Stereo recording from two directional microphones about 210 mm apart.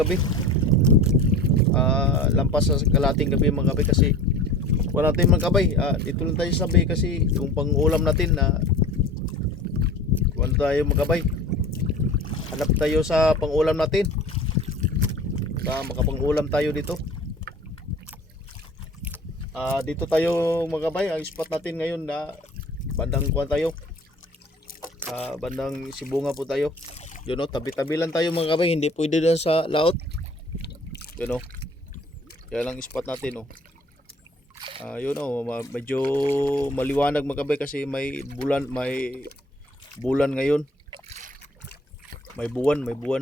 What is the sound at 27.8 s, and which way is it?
Speech, 15° left (ahead or behind).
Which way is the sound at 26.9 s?
35° left (ahead or behind).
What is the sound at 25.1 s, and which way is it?
Speech, 5° left (ahead or behind).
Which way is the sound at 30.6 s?
50° left (ahead or behind).